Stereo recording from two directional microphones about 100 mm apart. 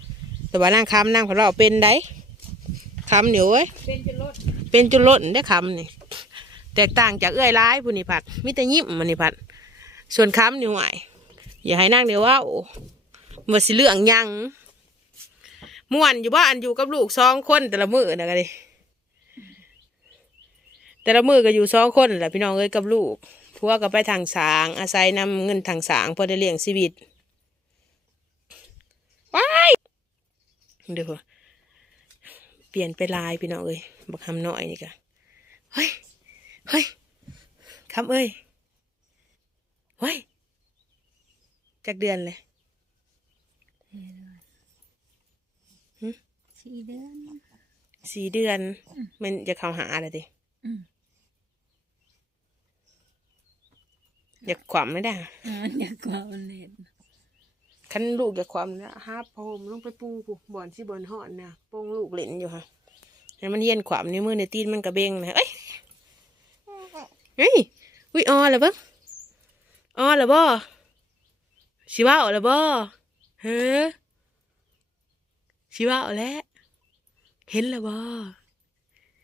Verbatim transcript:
แต่ว่านางคำนางพะเราเป็นได้คำอยู่เว้ยเป็นจุลดเป็นจุลดได้คำนี่แตกต่างจากเอื้อยร้ายผู้นิพัดมิตรยิ้มมันนิพัดส่วนคำนี่หวายอย่าให้นางเดี๋ยวว่าโอ้มาสิเรื่องยังม่วนอยู่บ้านอยู่กับลูกสองคนแต่ละมือนะกันดิแต่ละมือก็อยู่สองคนแหละพี่น้องเอ้ยกับลูกพัวก็ไปทางสางอาศัยนำเงินทางสางพอได้เลี้ยงชีวิตว้ายเดี๋ยวเปลี่ยนไปลายพี่น้องเอ้ยบักคำน้อยนี่กะเฮ้ยเฮ้ยคำเอ้ยเฮ้ยจากเดือนเลยสี่เดือนสี่เดือนมันจะเข้าหาอะไรดิอยากความไม่ได้อยากความเลยคันลูกอยากความเนี่ยฮาพอมลงไปปูปูบ่อนที่บ่อนห่อนเนี่ยโป้งลูกเล่นอยู่ค่ะให้มันเย็นความในมือในตีนมันกระเบงนะเอ้ยเฮ้ยอุ้ยอ้อเหรอบ้างอ้อเหรอบ่ชิว่าเหรอบ่เฮ้อชิว่าแล้วเห็นเหรอบ่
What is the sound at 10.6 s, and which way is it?
A woman's voice, 85° right.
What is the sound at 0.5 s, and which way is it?
Speech, 40° right (ahead or behind).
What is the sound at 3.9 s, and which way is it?
Speech, 50° left (ahead or behind).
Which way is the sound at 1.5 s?
65° right (ahead or behind).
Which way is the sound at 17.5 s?
15° right (ahead or behind).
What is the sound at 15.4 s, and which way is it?
Speech, centre (ahead or behind).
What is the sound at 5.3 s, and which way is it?
Speech, 50° right (ahead or behind).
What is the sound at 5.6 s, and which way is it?
Speech, 65° right (ahead or behind).